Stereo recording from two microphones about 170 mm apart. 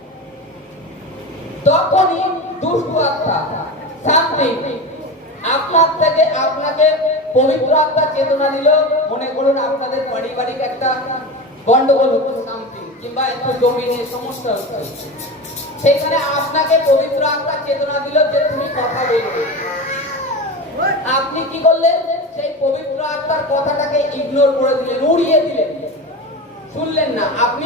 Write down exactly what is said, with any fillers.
তখনই দুষ্টু আত্মা সামথিং আপনার থেকে আপনাকে পবিত্র আত্মা চেতনা দিল, মনে করুন আপনাদের পারিবারিক একটা গন্ডগোল হচ্ছে সামথিং, কিংবা একটু জমি নিয়ে সমস্যা হচ্ছে, সেখানে আপনাকে পবিত্র আত্মা চেতনা দিল যে তুমি কথা বলবে। আপনি কি করলেন? সেই পবিত্র আত্মার কথাটাকে ইগনোর করে দিলেন, উড়িয়ে দিলেন, শুনলেন না। আপনি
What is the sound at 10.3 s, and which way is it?
A woman's voice, 45° left (ahead or behind).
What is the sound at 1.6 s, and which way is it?
A woman's voice, 45° left (ahead or behind).